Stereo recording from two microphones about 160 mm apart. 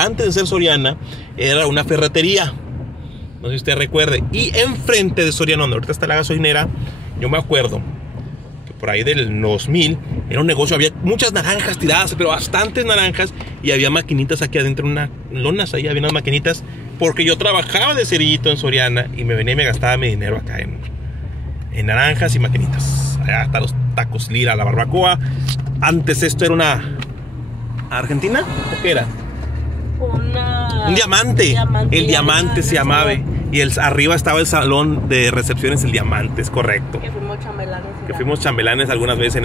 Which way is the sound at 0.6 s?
40° right (ahead or behind).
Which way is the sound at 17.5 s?
65° right (ahead or behind).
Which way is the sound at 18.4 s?
10° left (ahead or behind).